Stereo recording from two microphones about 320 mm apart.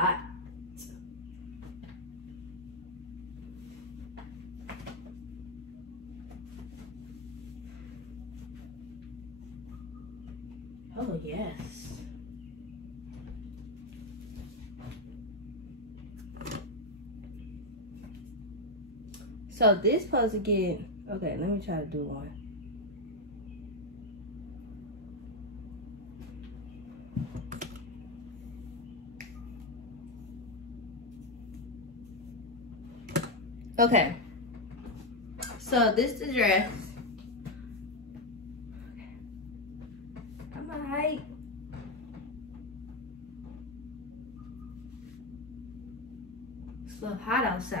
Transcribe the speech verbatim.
Hot. Oh, yes. So this supposed to get, okay, let me try to do one. Okay. So this is the dress. Height. It's a little hot outside.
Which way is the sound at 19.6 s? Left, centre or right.
Right.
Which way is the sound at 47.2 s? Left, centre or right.
Centre.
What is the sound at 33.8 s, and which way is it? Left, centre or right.
A woman's voice, right.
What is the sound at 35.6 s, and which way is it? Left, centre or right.
A woman's voice, centre.